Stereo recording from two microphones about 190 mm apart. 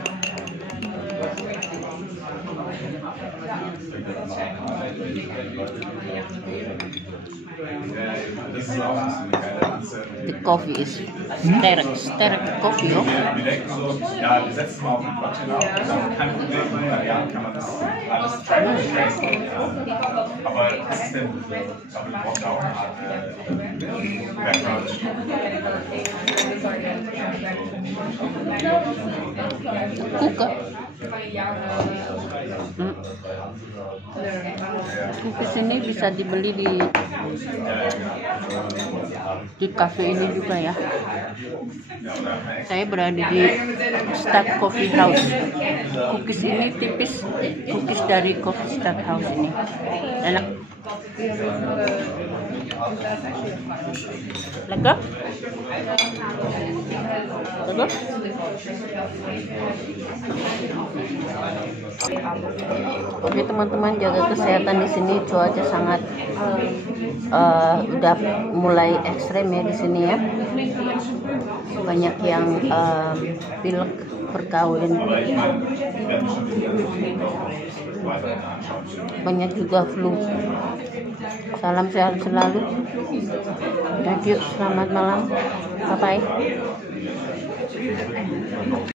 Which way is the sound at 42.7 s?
Centre (ahead or behind).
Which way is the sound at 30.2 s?
20° right (ahead or behind).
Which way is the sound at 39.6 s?
20° right (ahead or behind).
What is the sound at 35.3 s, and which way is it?
Speech, 15° right (ahead or behind).